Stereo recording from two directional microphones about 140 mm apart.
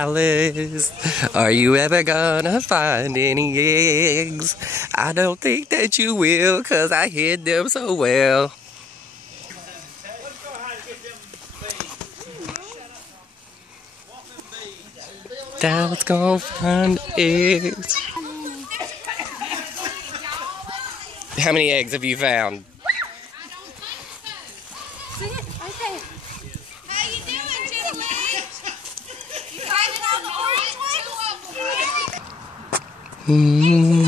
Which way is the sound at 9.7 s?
70° right (ahead or behind).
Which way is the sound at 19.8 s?
35° right (ahead or behind).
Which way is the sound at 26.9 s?
70° right (ahead or behind).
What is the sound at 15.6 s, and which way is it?
Speech, 5° right (ahead or behind).